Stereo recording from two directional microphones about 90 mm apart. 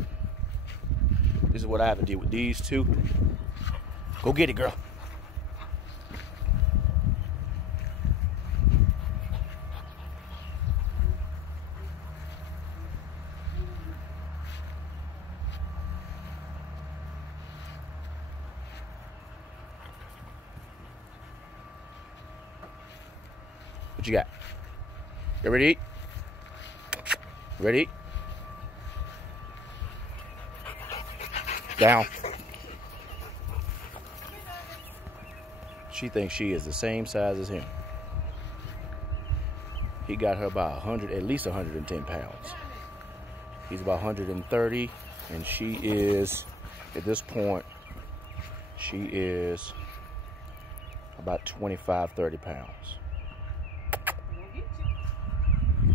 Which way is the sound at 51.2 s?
15° right (ahead or behind).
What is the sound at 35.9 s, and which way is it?
Speech, 10° right (ahead or behind).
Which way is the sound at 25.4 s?
10° right (ahead or behind).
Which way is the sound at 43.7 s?
20° right (ahead or behind).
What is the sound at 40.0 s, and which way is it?
Speech, 10° right (ahead or behind).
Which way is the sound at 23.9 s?
5° right (ahead or behind).